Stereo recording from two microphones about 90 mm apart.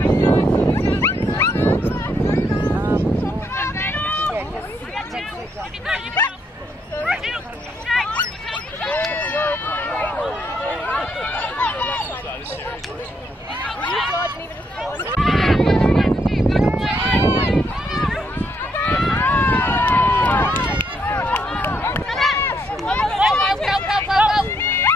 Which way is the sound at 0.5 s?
25° left (ahead or behind).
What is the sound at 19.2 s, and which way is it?
Run, 20° left (ahead or behind).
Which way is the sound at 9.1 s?
20° left (ahead or behind).